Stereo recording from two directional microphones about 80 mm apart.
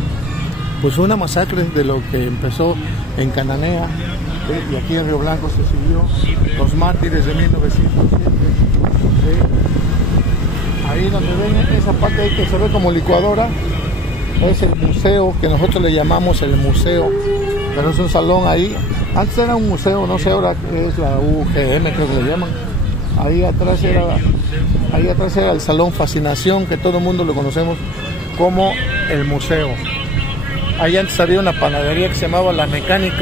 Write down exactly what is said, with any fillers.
Pues una masacre de lo que empezó en Cananea, ¿eh? Y aquí en Río Blanco se siguió, los mártires de mil novecientos siete. ¿Eh? Ahí donde ven esa parte ahí que se ve como licuadora, es el museo que nosotros le llamamos el museo, pero es un salón ahí. Antes era un museo, no sé ahora qué es, la U G M creo que le llaman. Ahí atrás era, ahí atrás era el salón Fascinación, que todo el mundo lo conocemos como el museo. Ahí antes había una panadería que se llamaba La Mecánica.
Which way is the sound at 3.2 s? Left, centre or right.
Left.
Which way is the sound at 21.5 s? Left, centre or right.
Left.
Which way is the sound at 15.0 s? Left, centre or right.
Left.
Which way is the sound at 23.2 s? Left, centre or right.
Left.